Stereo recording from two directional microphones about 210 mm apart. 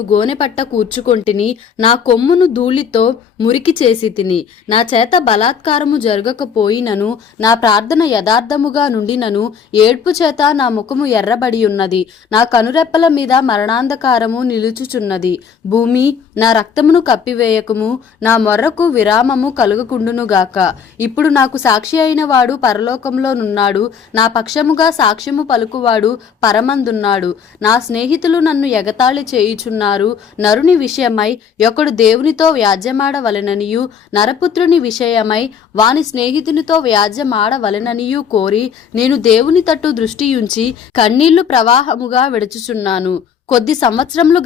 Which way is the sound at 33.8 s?
25° left (ahead or behind).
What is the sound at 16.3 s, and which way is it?
A woman's voice, 15° left (ahead or behind).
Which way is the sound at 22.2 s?
15° left (ahead or behind).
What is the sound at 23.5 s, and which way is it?
A woman's voice, 25° left (ahead or behind).